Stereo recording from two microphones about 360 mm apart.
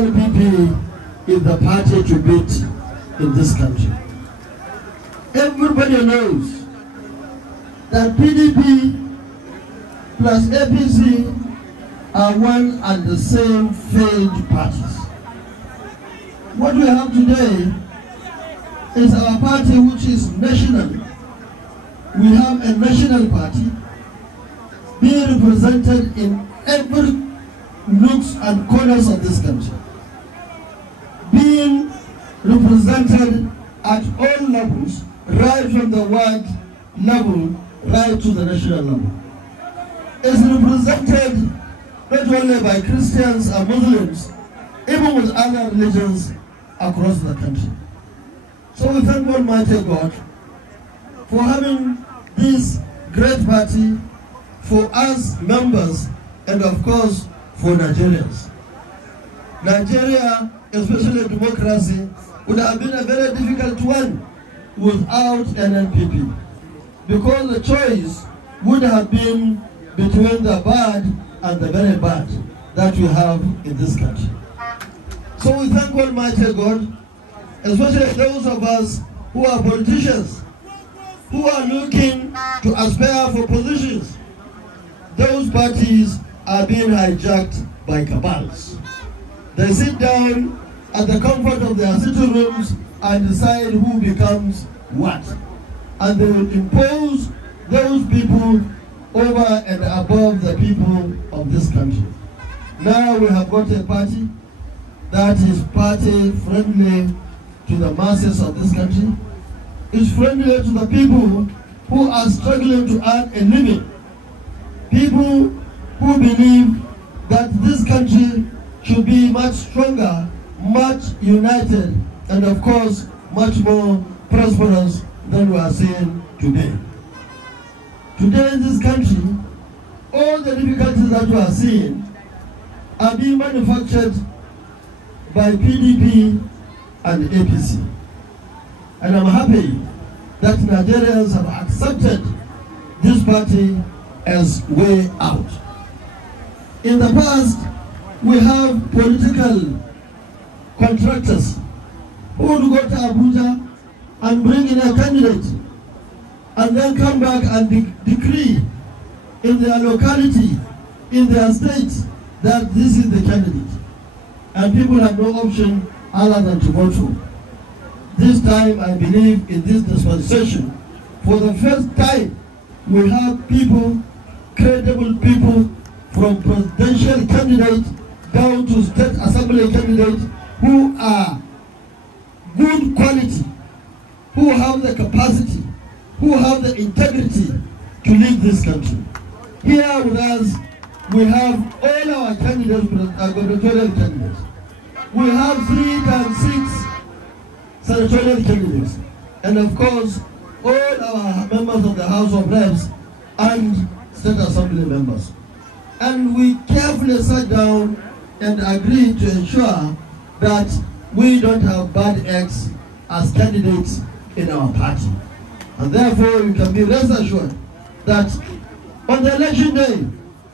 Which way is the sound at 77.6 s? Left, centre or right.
Centre.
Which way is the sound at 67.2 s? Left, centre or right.
Centre.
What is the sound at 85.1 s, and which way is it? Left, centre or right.
A man's voice, centre.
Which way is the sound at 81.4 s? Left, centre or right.
Centre.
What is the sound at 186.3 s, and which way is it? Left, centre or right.
A man's voice, centre.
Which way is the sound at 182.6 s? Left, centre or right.
Right.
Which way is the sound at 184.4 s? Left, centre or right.
Centre.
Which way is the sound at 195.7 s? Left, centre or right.
Right.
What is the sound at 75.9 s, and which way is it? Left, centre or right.
A man's voice, right.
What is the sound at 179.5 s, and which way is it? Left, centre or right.
A man's voice, right.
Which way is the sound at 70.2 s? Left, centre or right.
Centre.